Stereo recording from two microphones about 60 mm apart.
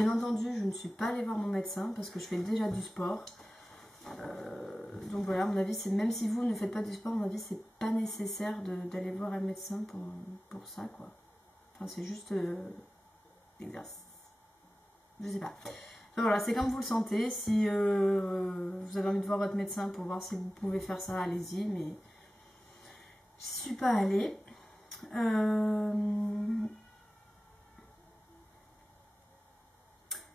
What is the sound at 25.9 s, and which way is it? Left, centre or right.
Speech, centre.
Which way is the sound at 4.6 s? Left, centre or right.
Centre.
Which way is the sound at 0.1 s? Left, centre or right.
Centre.